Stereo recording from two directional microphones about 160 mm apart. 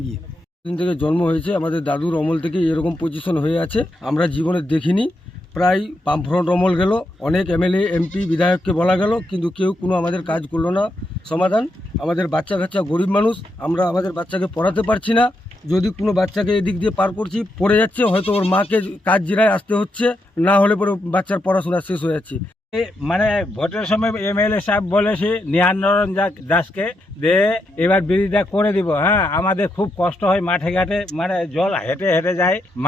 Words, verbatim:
দিন থেকে জন্ম হয়েছে, আমাদের দাদুর অমল থেকে এরকম পজিশন হয়ে আছে, আমরা জীবনে দেখিনি। প্রায় বামফ্রন্ট অমল গেল, অনেক এমএলএ এমপি বিধায়ককে বলা গেল, কিন্তু কেউ কোনো আমাদের কাজ করলো না সমাধান। আমাদের বাচ্চা কাচ্চা গরিব মানুষ, আমরা আমাদের বাচ্চাকে পড়াতে পারছি না। যদি কোনো বাচ্চাকে এদিক দিয়ে পার করছি পড়ে যাচ্ছে, হয়তো ওর মাকে কাজ জিরায় আসতে হচ্ছে, না হলে পরে বাচ্চার পড়াশোনা শেষ হয়ে যাচ্ছে। মানে ভোটের সময় এমএলএ সাহেব বলেছে নিহাররঞ্জন দাসকে দে এবার বিরোধিতা করে দিব। হ্যাঁ, আমাদের খুব কষ্ট হয়, মাঠে ঘাটে মানে জল হেঁটে হেঁটে যায়।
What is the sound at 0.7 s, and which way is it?
Speech, 10° left (ahead or behind).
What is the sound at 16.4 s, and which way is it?
Speech, 5° left (ahead or behind).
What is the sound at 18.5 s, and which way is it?
Speech, 10° left (ahead or behind).